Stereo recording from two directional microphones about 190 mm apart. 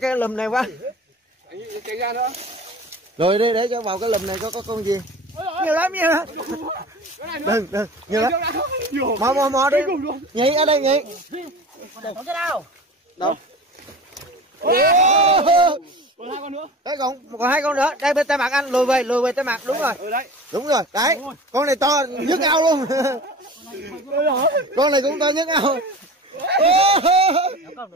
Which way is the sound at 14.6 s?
50° right (ahead or behind).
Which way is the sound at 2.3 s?
35° right (ahead or behind).